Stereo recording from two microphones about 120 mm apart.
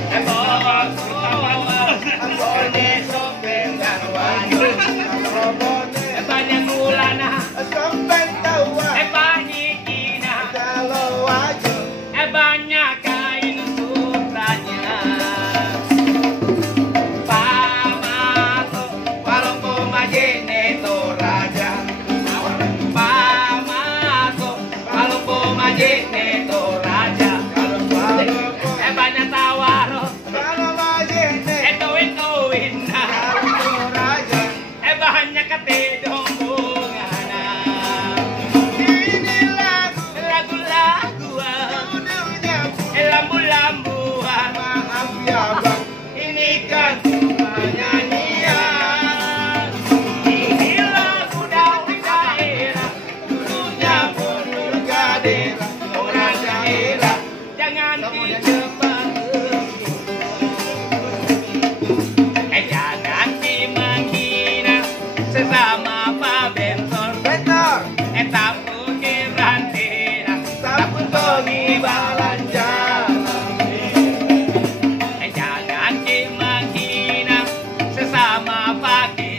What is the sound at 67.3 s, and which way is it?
Music, 20° left (ahead or behind).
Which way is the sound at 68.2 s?
Centre (ahead or behind).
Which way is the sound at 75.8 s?
5° right (ahead or behind).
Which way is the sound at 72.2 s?
15° left (ahead or behind).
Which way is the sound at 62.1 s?
5° right (ahead or behind).